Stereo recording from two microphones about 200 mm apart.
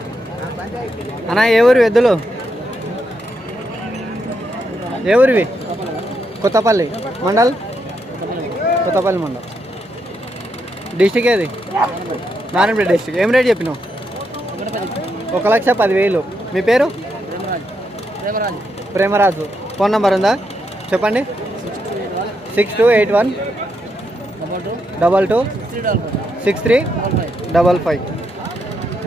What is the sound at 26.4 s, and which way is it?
Speech, 5° right (ahead or behind).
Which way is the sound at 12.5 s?
5° right (ahead or behind).